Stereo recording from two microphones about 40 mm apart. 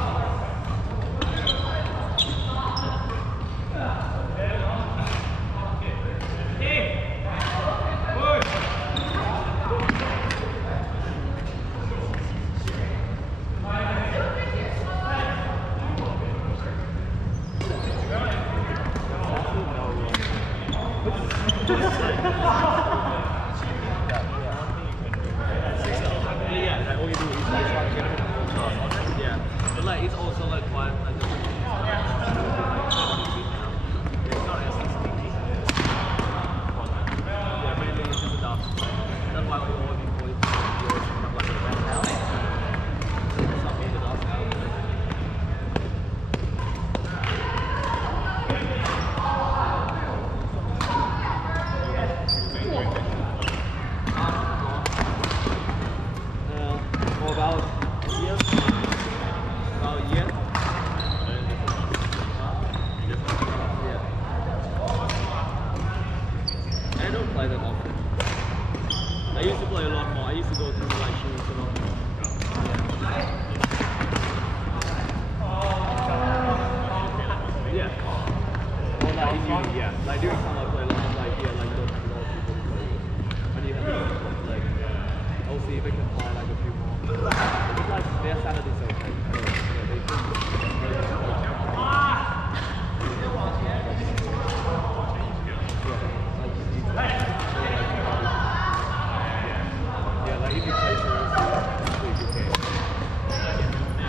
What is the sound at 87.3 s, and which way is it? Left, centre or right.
Basketball bounce, centre.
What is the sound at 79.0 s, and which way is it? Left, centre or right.
Basketball bounce, left.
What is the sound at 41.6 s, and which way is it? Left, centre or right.
Basketball bounce, left.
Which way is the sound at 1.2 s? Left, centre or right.
Left.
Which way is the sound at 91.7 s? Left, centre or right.
Left.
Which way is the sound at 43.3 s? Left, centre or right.
Left.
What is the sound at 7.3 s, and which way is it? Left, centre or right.
Basketball bounce, left.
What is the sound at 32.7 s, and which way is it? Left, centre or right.
Basketball bounce, left.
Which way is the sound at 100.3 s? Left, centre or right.
Left.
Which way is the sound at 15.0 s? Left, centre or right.
Left.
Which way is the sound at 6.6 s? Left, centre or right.
Left.